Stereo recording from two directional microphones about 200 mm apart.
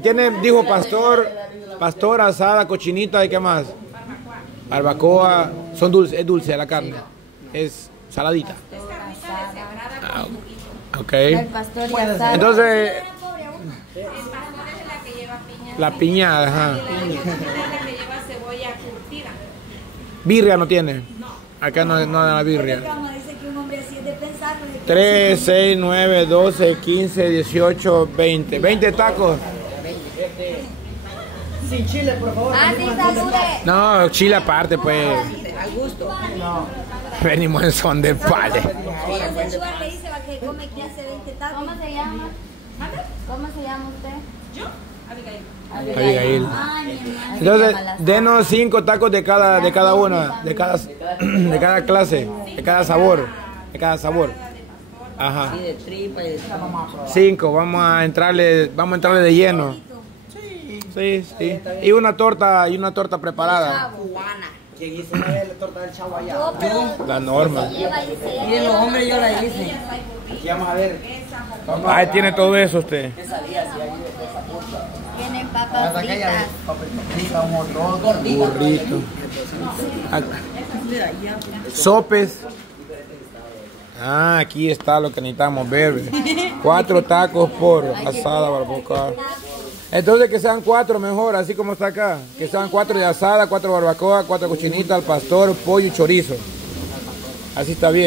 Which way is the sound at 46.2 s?
30° right (ahead or behind).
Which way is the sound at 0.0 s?
30° right (ahead or behind).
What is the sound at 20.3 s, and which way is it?
Speech, 40° right (ahead or behind).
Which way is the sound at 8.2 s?
40° right (ahead or behind).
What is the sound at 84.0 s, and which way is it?
Speech, 25° right (ahead or behind).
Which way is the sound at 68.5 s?
55° left (ahead or behind).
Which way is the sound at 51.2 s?
50° right (ahead or behind).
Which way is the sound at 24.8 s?
35° right (ahead or behind).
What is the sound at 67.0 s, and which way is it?
Speech, 30° right (ahead or behind).